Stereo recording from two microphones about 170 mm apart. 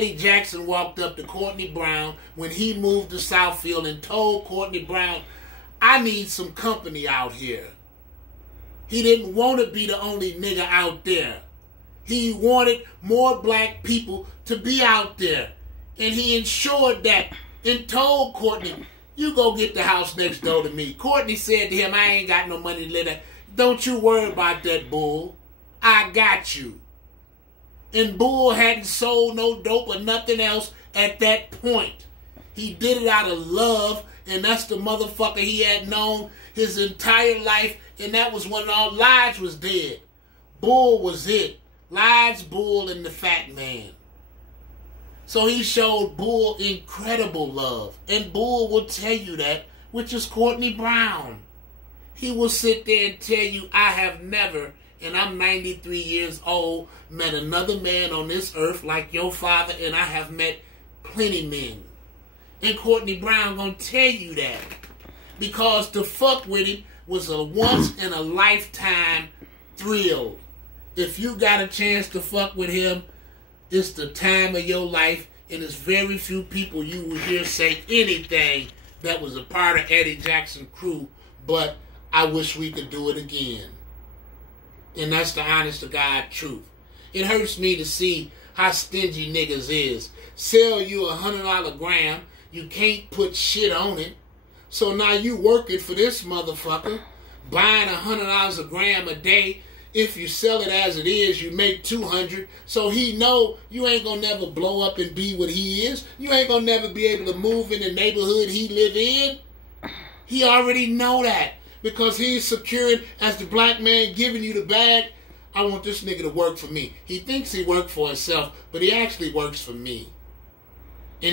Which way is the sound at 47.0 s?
20° right (ahead or behind).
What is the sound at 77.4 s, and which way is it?
Speech, 35° right (ahead or behind).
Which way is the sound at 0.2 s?
15° right (ahead or behind).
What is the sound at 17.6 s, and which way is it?
Speech, 20° right (ahead or behind).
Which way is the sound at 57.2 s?
15° right (ahead or behind).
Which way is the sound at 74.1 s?
20° right (ahead or behind).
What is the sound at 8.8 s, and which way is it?
Speech, 20° right (ahead or behind).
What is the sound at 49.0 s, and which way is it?
Speech, 20° right (ahead or behind).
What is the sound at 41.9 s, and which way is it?
Speech, 20° right (ahead or behind).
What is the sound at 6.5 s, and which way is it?
Speech, 20° right (ahead or behind).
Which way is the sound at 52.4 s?
15° right (ahead or behind).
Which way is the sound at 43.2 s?
20° right (ahead or behind).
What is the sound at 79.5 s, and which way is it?
Speech, 25° right (ahead or behind).